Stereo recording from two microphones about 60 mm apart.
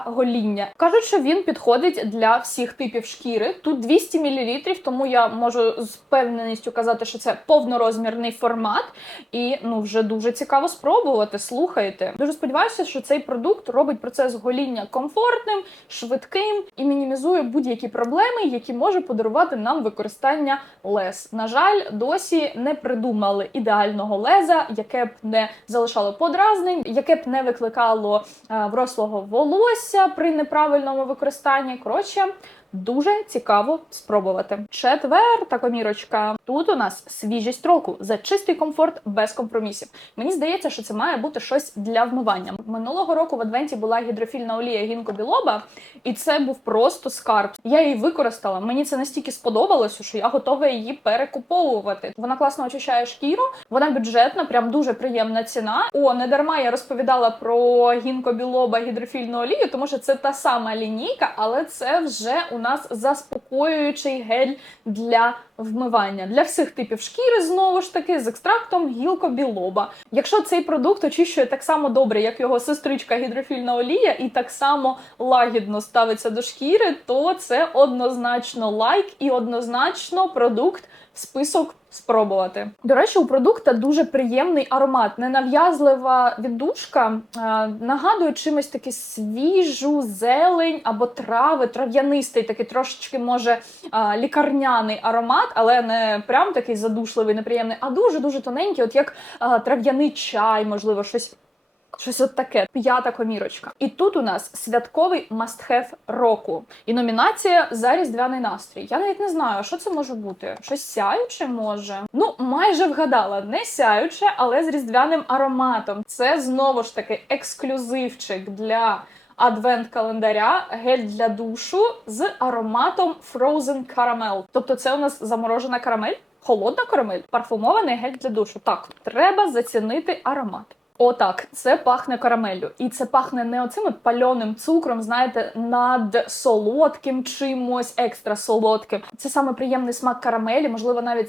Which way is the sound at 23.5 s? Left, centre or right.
Left.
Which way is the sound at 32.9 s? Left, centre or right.
Left.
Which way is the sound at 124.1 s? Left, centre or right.
Centre.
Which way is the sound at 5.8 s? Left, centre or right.
Left.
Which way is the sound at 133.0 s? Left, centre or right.
Centre.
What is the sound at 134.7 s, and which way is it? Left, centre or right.
A woman's voice, left.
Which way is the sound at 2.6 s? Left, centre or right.
Centre.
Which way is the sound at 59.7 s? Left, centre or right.
Left.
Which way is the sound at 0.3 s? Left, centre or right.
Left.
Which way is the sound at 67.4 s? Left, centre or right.
Centre.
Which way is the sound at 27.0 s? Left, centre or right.
Left.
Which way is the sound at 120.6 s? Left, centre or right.
Left.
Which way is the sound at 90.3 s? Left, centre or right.
Left.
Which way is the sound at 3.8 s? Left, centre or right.
Left.